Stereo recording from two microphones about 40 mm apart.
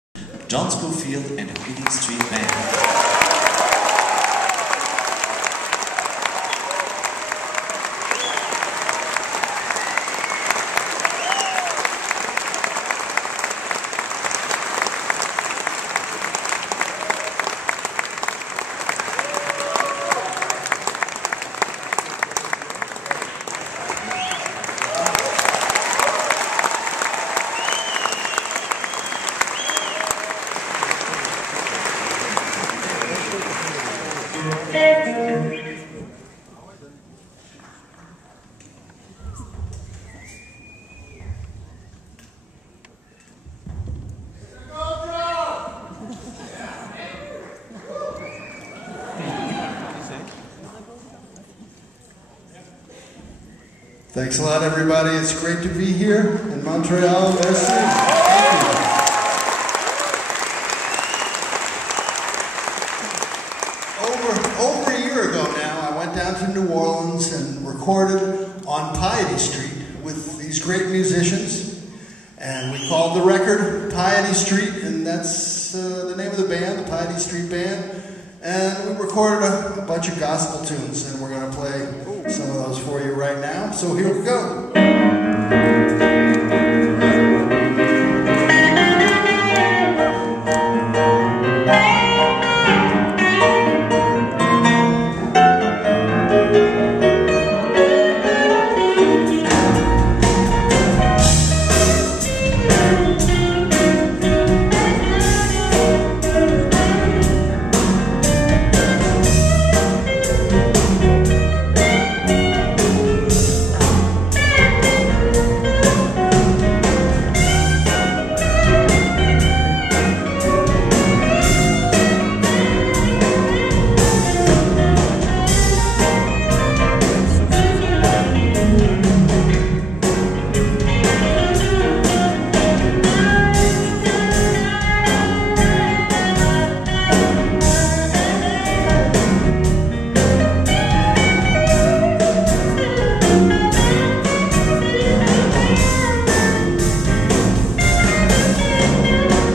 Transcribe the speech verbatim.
John Scofield and the Whitting Street Band. Thanks a lot, everybody. It's great to be here in Montreal. Merci. Thank you. Over, over a year ago now, I went down to New Orleans and recorded on Piety Street with these great musicians. And we called the record Piety Street, and that's uh, the name of the band, the Piety Street Band. And we recorded a, a bunch of gospel tunes, and we're going to play some of those for you right now. So here we go.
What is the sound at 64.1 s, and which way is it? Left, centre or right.
Run, centre.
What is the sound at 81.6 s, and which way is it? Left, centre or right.
A man's voice, centre.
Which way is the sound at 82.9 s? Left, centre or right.
Centre.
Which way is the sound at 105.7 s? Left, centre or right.
Centre.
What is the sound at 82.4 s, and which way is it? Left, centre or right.
Speech, left.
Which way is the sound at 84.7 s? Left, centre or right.
Centre.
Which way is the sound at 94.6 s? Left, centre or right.
Centre.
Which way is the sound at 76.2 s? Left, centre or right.
Centre.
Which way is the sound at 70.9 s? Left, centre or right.
Centre.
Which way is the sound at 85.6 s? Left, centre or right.
Centre.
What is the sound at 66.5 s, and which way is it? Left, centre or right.
A man's voice, centre.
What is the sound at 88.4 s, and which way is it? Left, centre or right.
Music, centre.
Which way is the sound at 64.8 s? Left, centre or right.
Centre.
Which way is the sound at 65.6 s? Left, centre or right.
Centre.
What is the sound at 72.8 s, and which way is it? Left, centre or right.
A man's voice, centre.